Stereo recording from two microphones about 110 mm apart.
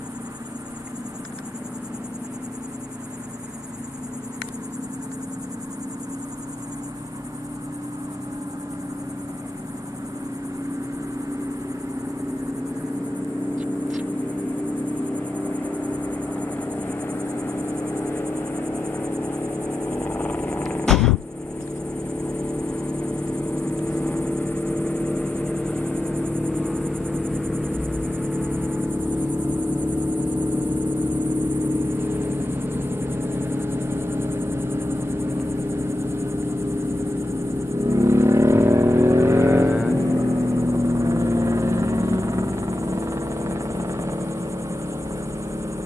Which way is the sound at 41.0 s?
25° right (ahead or behind).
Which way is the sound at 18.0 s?
10° left (ahead or behind).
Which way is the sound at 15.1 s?
10° left (ahead or behind).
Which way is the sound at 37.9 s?
25° right (ahead or behind).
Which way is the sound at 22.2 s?
5° left (ahead or behind).